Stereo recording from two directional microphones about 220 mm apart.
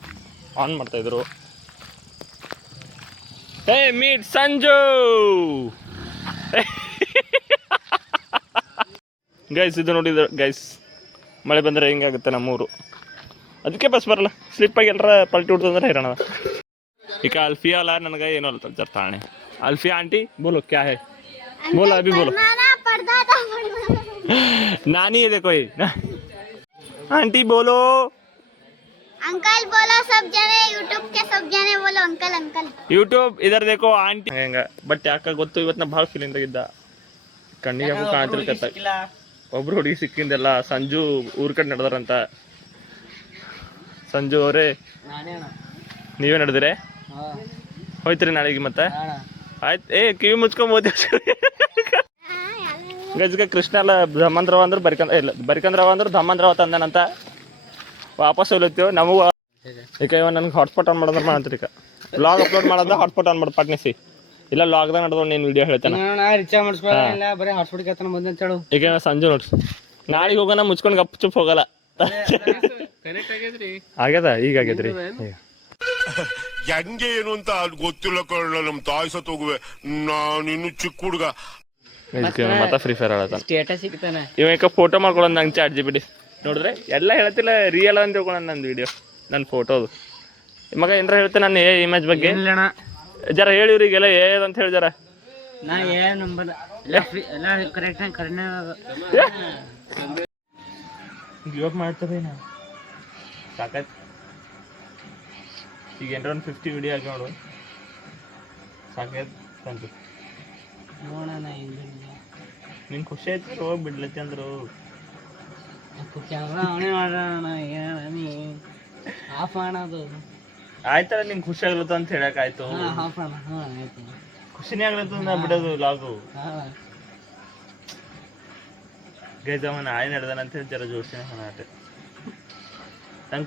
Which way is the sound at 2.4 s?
Centre (ahead or behind).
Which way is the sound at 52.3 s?
45° right (ahead or behind).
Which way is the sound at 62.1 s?
45° left (ahead or behind).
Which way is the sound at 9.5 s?
Centre (ahead or behind).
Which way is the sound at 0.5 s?
25° right (ahead or behind).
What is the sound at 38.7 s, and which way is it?
A child's voice, 5° right (ahead or behind).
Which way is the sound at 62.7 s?
25° left (ahead or behind).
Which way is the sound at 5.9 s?
10° right (ahead or behind).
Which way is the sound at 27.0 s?
10° left (ahead or behind).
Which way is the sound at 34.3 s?
15° right (ahead or behind).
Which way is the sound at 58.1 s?
20° right (ahead or behind).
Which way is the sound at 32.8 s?
50° left (ahead or behind).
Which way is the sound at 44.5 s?
15° left (ahead or behind).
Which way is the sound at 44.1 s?
15° left (ahead or behind).